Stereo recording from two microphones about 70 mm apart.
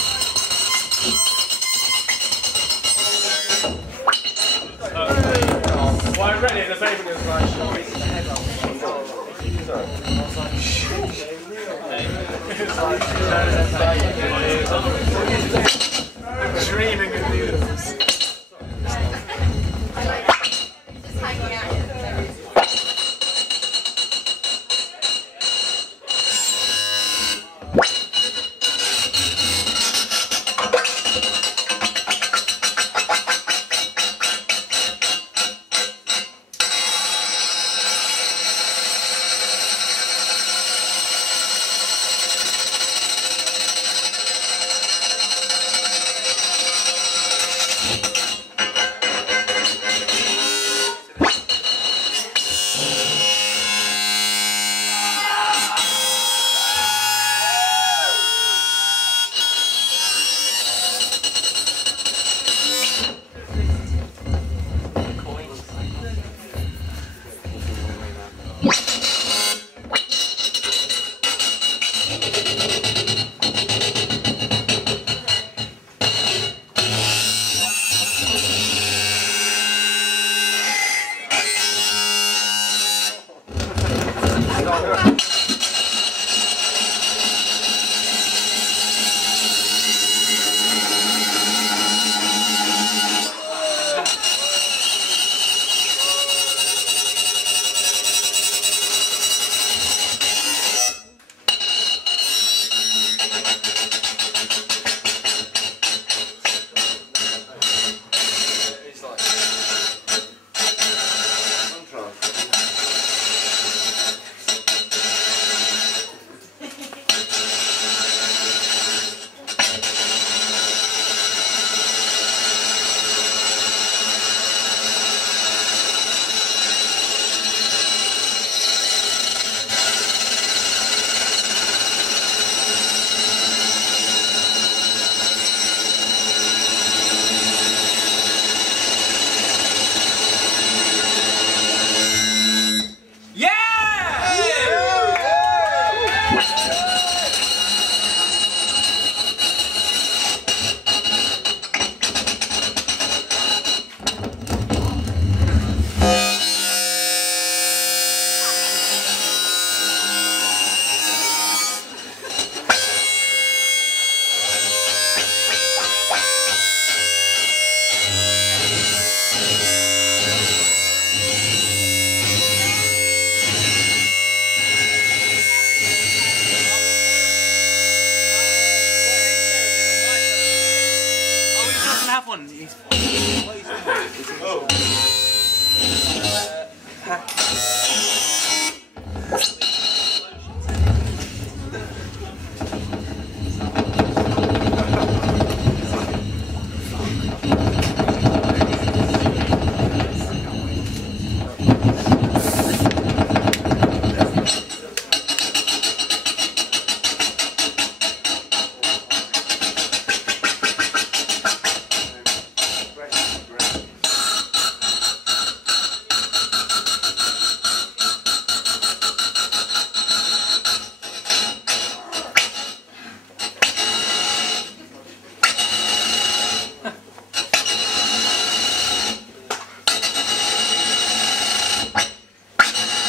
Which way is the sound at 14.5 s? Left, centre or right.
Centre.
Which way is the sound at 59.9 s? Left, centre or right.
Centre.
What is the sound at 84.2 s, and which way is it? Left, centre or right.
Music, centre.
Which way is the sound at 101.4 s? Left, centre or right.
Centre.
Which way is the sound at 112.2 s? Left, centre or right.
Centre.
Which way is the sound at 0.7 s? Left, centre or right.
Left.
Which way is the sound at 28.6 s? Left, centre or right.
Centre.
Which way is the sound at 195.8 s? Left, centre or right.
Centre.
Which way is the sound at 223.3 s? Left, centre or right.
Centre.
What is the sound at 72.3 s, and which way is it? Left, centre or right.
Music, centre.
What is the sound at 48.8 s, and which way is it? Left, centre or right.
Music, left.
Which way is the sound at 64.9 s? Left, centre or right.
Left.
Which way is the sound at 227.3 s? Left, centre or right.
Centre.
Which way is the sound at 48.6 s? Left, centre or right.
Left.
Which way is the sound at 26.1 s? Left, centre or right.
Left.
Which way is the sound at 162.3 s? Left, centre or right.
Centre.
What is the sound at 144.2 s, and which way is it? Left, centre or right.
Baby cry, centre.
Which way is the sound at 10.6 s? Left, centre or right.
Centre.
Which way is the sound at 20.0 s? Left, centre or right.
Left.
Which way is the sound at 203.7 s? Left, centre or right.
Centre.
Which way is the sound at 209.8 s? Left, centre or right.
Centre.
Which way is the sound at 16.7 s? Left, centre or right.
Centre.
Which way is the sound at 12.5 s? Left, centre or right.
Left.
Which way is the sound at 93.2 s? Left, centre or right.
Centre.